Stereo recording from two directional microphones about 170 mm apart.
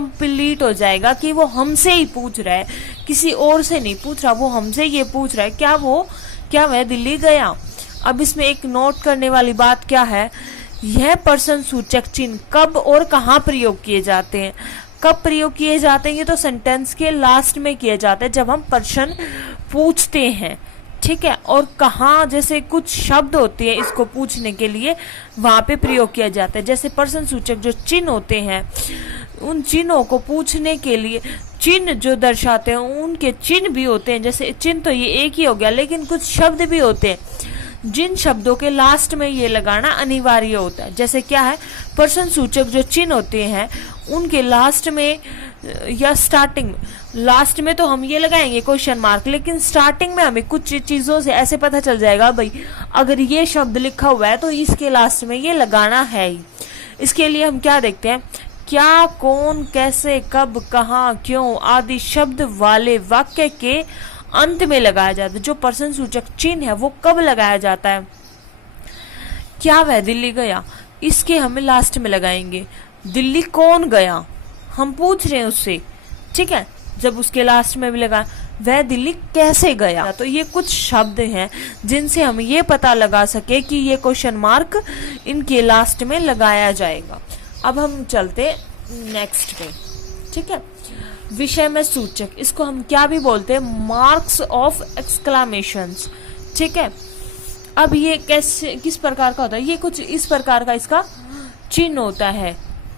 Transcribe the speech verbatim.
Complete हो जाएगा कि वो हमसे ही पूछ रहा है, किसी और से नहीं पूछ रहा, वो हमसे ये पूछ रहा है क्या वो क्या मैं दिल्ली गया। अब इसमें एक नोट करने वाली बात क्या है, यह प्रश्न सूचक चिन्ह कब और कहाँ प्रयोग किए जाते हैं। कब प्रयोग किए जाते हैं, ये तो सेंटेंस के लास्ट में किए जाते हैं जब हम प्रश्न पूछते हैं, ठीक है। और कहाँ, जैसे कुछ शब्द होते हैं इसको पूछने के लिए, वहां पे प्रयोग किया जाता है। जैसे प्रश्न सूचक जो चिन्ह होते हैं, उन चिन्हों को पूछने के लिए चिन्ह जो दर्शाते हैं उनके चिन्ह भी होते हैं। जैसे चिन्ह तो ये एक ही हो गया, लेकिन कुछ शब्द भी होते हैं जिन शब्दों के लास्ट में ये लगाना अनिवार्य होता है। जैसे क्या है, प्रश्न सूचक जो चिन्ह होते हैं उनके लास्ट में या स्टार्टिंग, लास्ट में तो हम ये लगाएंगे क्वेश्चन मार्क, लेकिन स्टार्टिंग में हमें कुछ चीजों से ऐसे पता चल जाएगा भाई अगर ये शब्द लिखा हुआ है तो इसके लास्ट में ये लगाना है ही। इसके लिए हम क्या देखते हैं, क्या, कौन, कैसे, कब, कहाँ, क्यों आदि शब्द वाले वाक्य के अंत में लगाया जाता है। जो प्रश्न सूचक चिन्ह है वो कब लगाया जाता है, क्या वह दिल्ली गया, इसके हमें लास्ट में लगाएंगे। दिल्ली कौन गया, हम पूछ रहे हैं उससे, ठीक है, जब उसके लास्ट में भी लगा। वह दिल्ली कैसे गया, तो ये कुछ शब्द हैं जिनसे हम ये पता लगा सके कि ये क्वेश्चन मार्क इनके लास्ट में लगाया जाएगा। अब हम चलते नेक्स्ट पे, ठीक है। विषय में सूचक, इसको हम क्या भी बोलते हैं, मार्क्स ऑफ एक्सक्लामेशंस, ठीक है। अब ये कैसे, किस प्रकार का होता है, ये कुछ इस प्रकार का इसका चिन्ह होता है,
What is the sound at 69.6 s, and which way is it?
A woman's voice, 50° left (ahead or behind).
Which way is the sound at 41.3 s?
55° left (ahead or behind).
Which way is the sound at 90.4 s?
30° left (ahead or behind).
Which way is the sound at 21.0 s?
50° left (ahead or behind).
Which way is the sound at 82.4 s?
50° left (ahead or behind).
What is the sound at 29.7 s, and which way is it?
A woman's voice, 40° left (ahead or behind).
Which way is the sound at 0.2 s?
45° left (ahead or behind).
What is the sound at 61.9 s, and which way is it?
A woman's voice, 40° left (ahead or behind).